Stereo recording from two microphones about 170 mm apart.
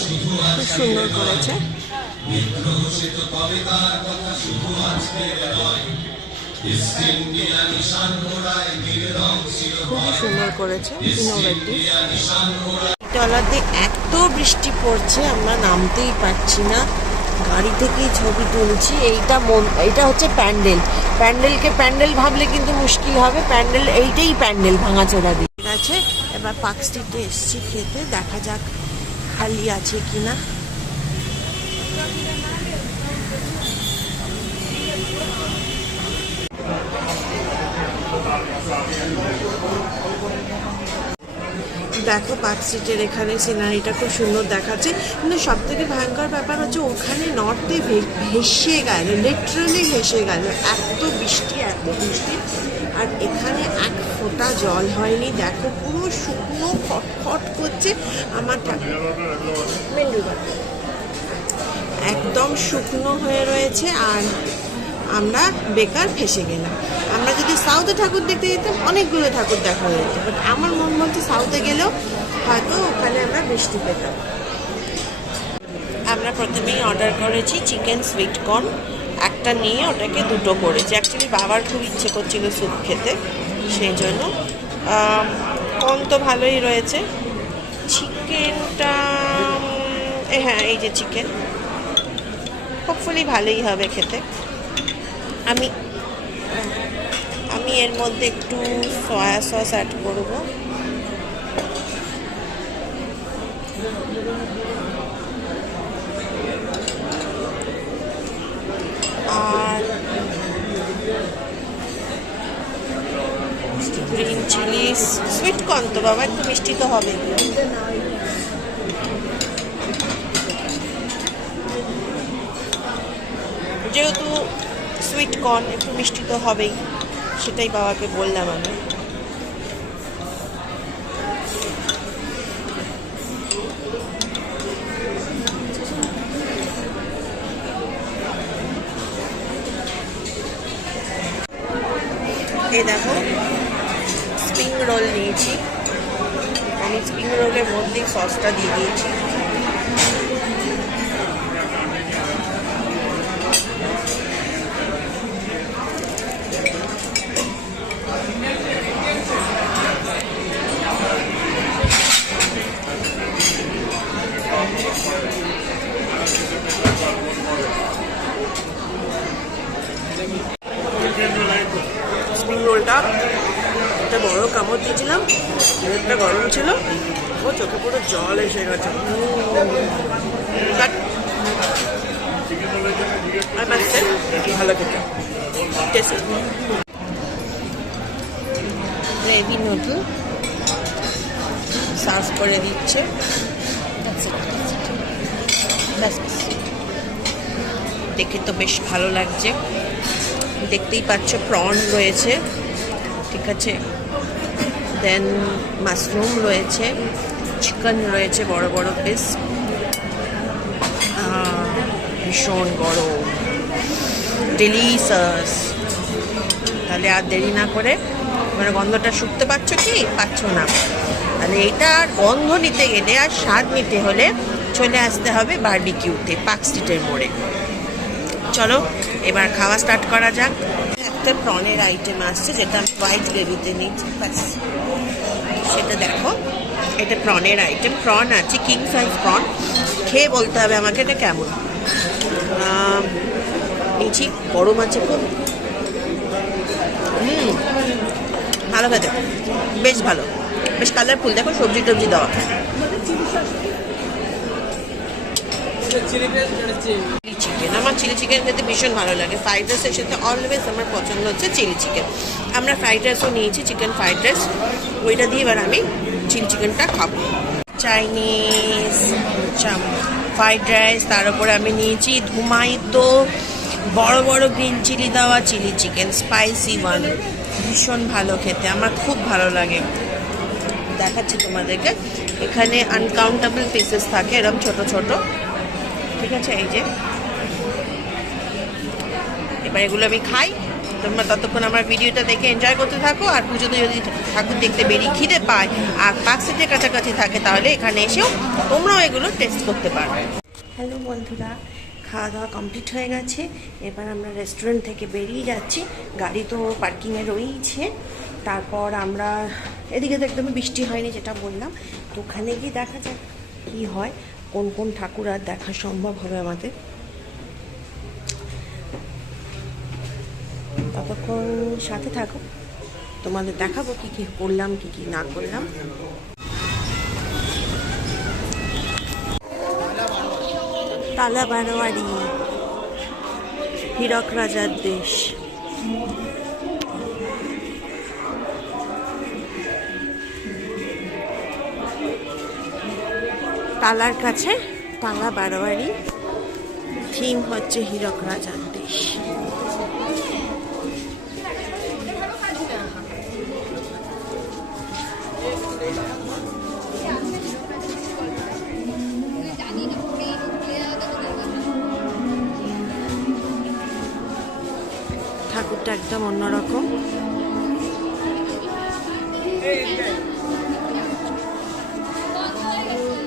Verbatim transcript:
খুব সুন্দর করেছে। খুবই সুন্দর করেছে, ইনোভেটিভ। তলাতে এত বৃষ্টি পড়ছে আমরা নামতেই পারছি না, গাড়ি থেকেই ছবি তুলছি। এইটা মন এইটা হচ্ছে প্যান্ডেল। প্যান্ডেলকে প্যান্ডেল ভাবলে কিন্তু মুশকিল হবে, প্যান্ডেল এইটাই প্যান্ডেল ভাঙাচোরা দিয়ে ঠিক আছে। এবার পার্ক স্ট্রিটে এসছি খেতে, দেখা যাক খালি আছে কিনা। দেখো পার্ক স্ট্রিটের এখানে সিনারিটা খুব সুন্দর দেখাচ্ছে, কিন্তু সব থেকে ভয়ঙ্কর ব্যাপার হচ্ছে ওখানে নর্থে ভেসে গেল, লিটারালি ভেসে গেল, এত বৃষ্টি এত বৃষ্টি। আর এখানে এক ফোঁটা জল হয়নি, দেখো পুরো শুকনো খটখট করছে। আমার একদম শুকনো হয়ে রয়েছে আর আমরা বেকার ফেসে গেলাম। আমরা যদি সাউথে ঠাকুর দেখতে যেতাম অনেকগুলো ঠাকুর দেখা যেত, বাট আমার মন বলছে সাউথে গেলেও হয়তো ওখানে আমরা বৃষ্টি পেতাম। আমরা প্রথমেই অর্ডার করেছি চিকেন সুইট কর্ন, একটা নিয়ে ওটাকে দুটো করেছি। অ্যাকচুয়ালি বাবার খুব ইচ্ছে করছিল স্যুপ খেতে, সেই জন্য। কর্ন তো ভালোই রয়েছে, চিকেনটা হ্যাঁ এই যে চিকেন হোপফুলি ভালোই হবে খেতে। আমি আমি এর মধ্যে একটু সয়া সস অ্যাড করব। আর গ্রিন চিলি, সুইট কর্ন তো বাবা একটু মিষ্টি তো হবে। যেহেতু সুইট কর্ন একটু মিষ্টি তো হবেই, সেটাই বাবাকে বললাম আমি। এই দেখো স্প্রিং রোল নিয়েছি, আমি স্প্রিং রোলের মধ্যেই সসটা দিয়ে দিয়েছি। স্প্রিং রোলটা একটা বড় কামড় দিয়েছিলাম, একটা গরম ছিল, ও চোখে পুরো জল এসে গেছে। ভালো খেতে টেস্ট। গ্রেভি নুডল সার্ভ করে দিচ্ছে। দেখে তো বেশ ভালো লাগছে, দেখতেই পাচ্ছ প্রন রয়েছে, ঠিক আছে, দেন মাশরুম রয়েছে, চিকেন রয়েছে বড় বড় পিস, ভীষণ বড়, ডেলিশিয়াস। তাহলে আর দেরি না করে, মানে গন্ধটা শুকতে পাচ্ছ কি পাচ্ছ না, তাহলে এইটার গন্ধ নিতে গেলে আর স্বাদ নিতে হলে চলে আসতে হবে বারবিকিউতে, পার্ক স্ট্রিটের মোড়ে। চলো এবার খাওয়া স্টার্ট করা যাক। একটা প্রনের আইটেম আসছে যেটা আমি হোয়াইট গ্রেভিতে নিচ্ছি, ব্যাস সেটা দেখো। এটা প্রনের আইটেম, প্রন আছে কিং সাইজ প্রন, খেয়ে বলতে হবে আমাকে এটা কেমন। নিচি গরম আছে খুব, হুম ভালো খেতে, বেশ ভালো, বেশ কালারফুল, দেখো সবজি টবজি দেওয়া। চিলি চিকেন, আমার চিলি চিকেন খেতে ভীষণ ভালো লাগে। ফ্রাইড রাইসের সাথে অলওয়েজ আমার পছন্দ হচ্ছে চিলি চিকেন। আমরা ফ্রাইড রাইসও নিয়েছি, চিকেন ফ্রাইড রাইস, ওইটা দিয়ে এবার আমি চিলি চিকেনটা খাবো। চাইনিজ ফ্রাইড রাইস, তার উপরে আমি নিয়েছি ধুমাইতো বড় বড় গ্রিন চিলি দেওয়া চিলি চিকেন, স্পাইসি ওয়ান, ভীষণ ভালো খেতে, আমার খুব ভালো লাগে। দেখাচ্ছি তোমাদেরকে, এখানে আনকাউন্টেবল পিসেস থাকে এরকম ছোট ছোট, ঠিক আছে, এই যে। এবার এগুলো আমি খাই, তোমরা ততক্ষণ আমার ভিডিওটা দেখে এনজয় করতে থাকো। আর পুজোতে যদি ঠাকুর দেখতে বেরিয়ে খিদে পায় আর পার্ক স্ট্রিটের কাছাকাছি থাকে তাহলে এখানে এসেও তোমরাও এগুলো টেস্ট করতে পারবে। হ্যালো বন্ধুরা, খাওয়া দাওয়া কমপ্লিট হয়ে গেছে, এবার আমরা রেস্টুরেন্ট থেকে বেরিয়ে যাচ্ছি। গাড়ি তো পার্কিংয়ে রয়েছে। তারপর আমরা এদিকে তো একদমই বৃষ্টি হয়নি যেটা বললাম, তো ওখানে গিয়ে দেখা যাক কী হয়, কোন কোন ঠাকুর আর দেখা সম্ভব হবে আমাদের। ততক্ষণ সাথে থাকো, তোমাদের দেখাবো কী কী করলাম কী কী না করলাম। তালা বারোয়ারি, হীরক রাজার দেশ। তালার কাছে তালা বারোয়ারি, থিম হচ্ছে হীরক রাজার দেশ। ঠাকুরটা একদম অন্যরকম।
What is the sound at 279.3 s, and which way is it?
A woman's voice, centre (ahead or behind).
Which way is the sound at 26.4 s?
Centre (ahead or behind).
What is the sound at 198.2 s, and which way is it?
Speech, centre (ahead or behind).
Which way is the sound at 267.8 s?
10° left (ahead or behind).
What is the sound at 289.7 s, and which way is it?
Speech, 5° left (ahead or behind).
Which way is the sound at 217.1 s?
Centre (ahead or behind).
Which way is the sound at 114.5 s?
Centre (ahead or behind).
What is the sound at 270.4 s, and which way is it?
A woman's voice, 5° left (ahead or behind).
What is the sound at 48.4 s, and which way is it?
A woman's voice, centre (ahead or behind).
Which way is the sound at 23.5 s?
Centre (ahead or behind).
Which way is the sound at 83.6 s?
Centre (ahead or behind).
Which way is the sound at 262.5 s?
5° left (ahead or behind).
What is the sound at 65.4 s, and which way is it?
A woman's voice, centre (ahead or behind).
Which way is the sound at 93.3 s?
Centre (ahead or behind).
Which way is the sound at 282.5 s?
Centre (ahead or behind).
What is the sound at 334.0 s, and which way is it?
Speech, 10° left (ahead or behind).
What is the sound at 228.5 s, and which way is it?
A woman's voice, centre (ahead or behind).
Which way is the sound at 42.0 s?
Centre (ahead or behind).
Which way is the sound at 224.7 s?
Centre (ahead or behind).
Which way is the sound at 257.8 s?
5° left (ahead or behind).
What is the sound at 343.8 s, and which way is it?
Speech, 15° left (ahead or behind).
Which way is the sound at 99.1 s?
5° left (ahead or behind).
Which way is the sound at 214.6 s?
Centre (ahead or behind).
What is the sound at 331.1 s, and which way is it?
Speech, 15° left (ahead or behind).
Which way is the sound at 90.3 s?
Centre (ahead or behind).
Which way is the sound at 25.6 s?
Centre (ahead or behind).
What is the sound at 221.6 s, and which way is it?
A woman's voice, centre (ahead or behind).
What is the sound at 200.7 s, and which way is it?
Speech, centre (ahead or behind).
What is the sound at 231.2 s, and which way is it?
Speech, 20° left (ahead or behind).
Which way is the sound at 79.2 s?
Centre (ahead or behind).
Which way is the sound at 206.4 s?
Centre (ahead or behind).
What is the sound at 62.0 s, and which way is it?
A woman's voice, centre (ahead or behind).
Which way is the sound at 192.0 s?
20° left (ahead or behind).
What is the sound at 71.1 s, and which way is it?
Speech, centre (ahead or behind).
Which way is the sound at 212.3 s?
Centre (ahead or behind).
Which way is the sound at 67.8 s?
Centre (ahead or behind).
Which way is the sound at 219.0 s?
Centre (ahead or behind).